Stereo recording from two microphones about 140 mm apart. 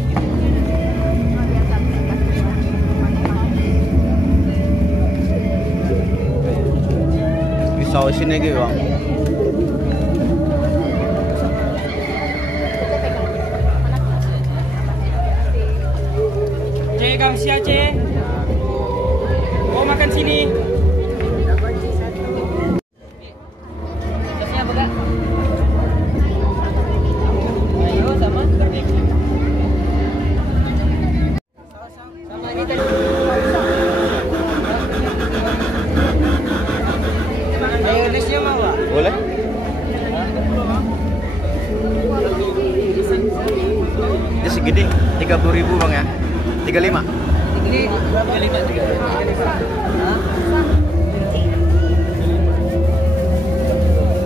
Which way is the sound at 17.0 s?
85° right.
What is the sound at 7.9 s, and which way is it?
Speech, 5° right (ahead or behind).